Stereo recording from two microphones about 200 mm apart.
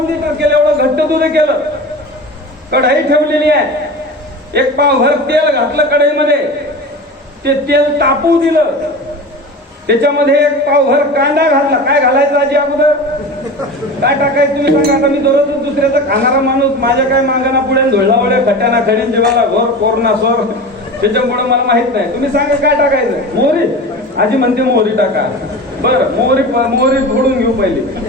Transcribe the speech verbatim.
Litre केलं, एवढं घट्ट दूध केलं, कढई ठेवलेली आहे, एक पावभर तेल घातलं कढईमध्ये, ते तेल तापू दिलं, त्याच्यामध्ये एक पावभर कांदा घातला. काय घालायचं आजी अगोदर, काय टाकायचं तुम्ही सांगा. आता मी दररोज दुसऱ्याचा खाणारा माणूस, माझ्या काय मागाना पुढे धुळावळे खट्याना खडीन जीवाला घोर कोरोना स्वर, त्याच्यामुळे मला माहित नाही. तुम्ही सांगा काय टाकायचं. मोहरी, आजी म्हणते मोहरी टाका. बरं, मोहरी मोहरी फोडून घेऊ पहिली.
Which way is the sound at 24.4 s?
55° right (ahead or behind).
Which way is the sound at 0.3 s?
55° right (ahead or behind).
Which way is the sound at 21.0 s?
55° right (ahead or behind).